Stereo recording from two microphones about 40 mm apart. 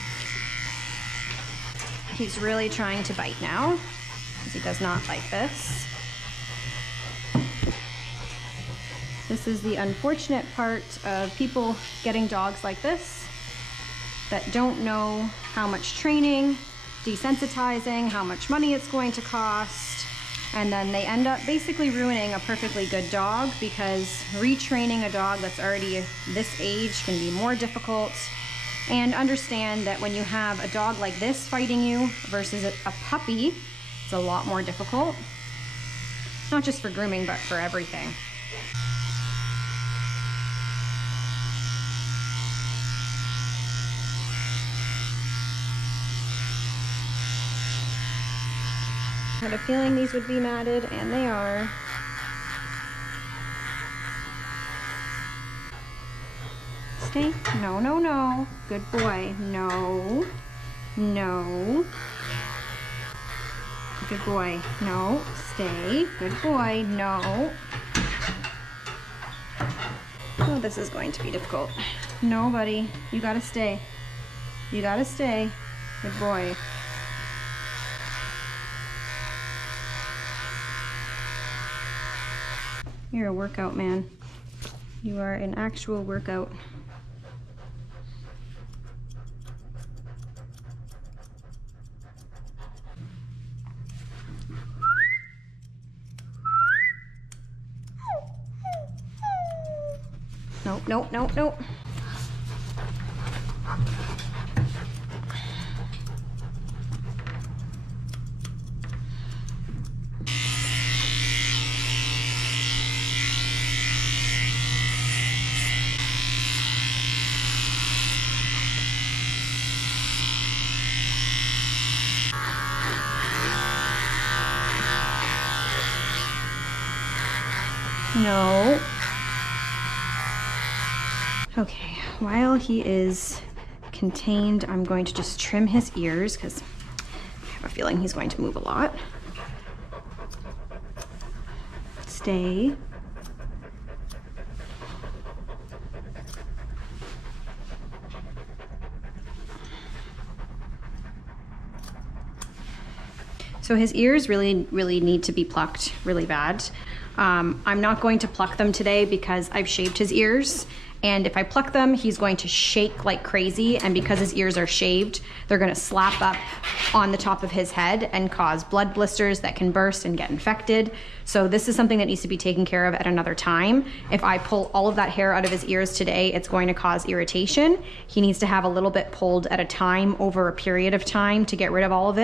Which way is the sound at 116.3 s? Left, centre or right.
Centre.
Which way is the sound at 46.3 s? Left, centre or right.
Centre.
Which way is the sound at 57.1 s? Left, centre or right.
Left.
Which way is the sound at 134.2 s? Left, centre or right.
Centre.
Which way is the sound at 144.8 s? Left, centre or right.
Centre.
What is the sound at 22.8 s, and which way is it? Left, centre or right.
Speech, centre.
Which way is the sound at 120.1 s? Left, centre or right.
Left.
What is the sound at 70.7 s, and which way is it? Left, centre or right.
Speech, centre.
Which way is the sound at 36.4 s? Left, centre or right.
Centre.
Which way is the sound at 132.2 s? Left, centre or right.
Centre.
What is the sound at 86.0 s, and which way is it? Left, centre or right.
Speech, centre.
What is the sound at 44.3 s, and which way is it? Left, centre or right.
Music, centre.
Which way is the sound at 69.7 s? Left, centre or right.
Centre.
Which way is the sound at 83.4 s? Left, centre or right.
Centre.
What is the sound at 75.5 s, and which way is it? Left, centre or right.
Electric shaver, left.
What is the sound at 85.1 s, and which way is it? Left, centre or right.
Speech, centre.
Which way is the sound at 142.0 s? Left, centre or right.
Centre.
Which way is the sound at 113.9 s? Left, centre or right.
Left.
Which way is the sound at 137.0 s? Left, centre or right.
Centre.